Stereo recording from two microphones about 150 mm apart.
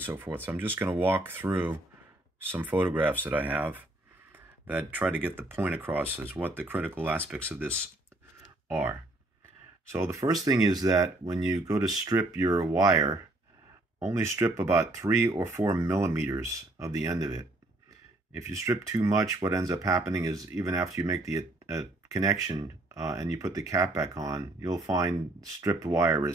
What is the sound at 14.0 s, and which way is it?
Speech, 20° right (ahead or behind).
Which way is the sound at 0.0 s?
15° right (ahead or behind).